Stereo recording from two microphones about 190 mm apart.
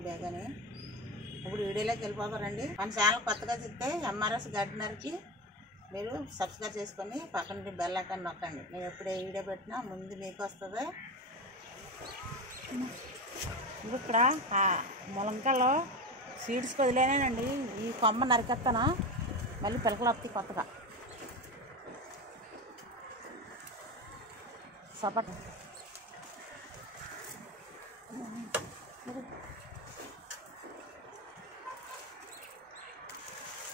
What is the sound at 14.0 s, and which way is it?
Speech, 40° right (ahead or behind).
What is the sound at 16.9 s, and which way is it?
Speech, 40° right (ahead or behind).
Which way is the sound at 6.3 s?
20° right (ahead or behind).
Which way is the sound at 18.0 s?
30° right (ahead or behind).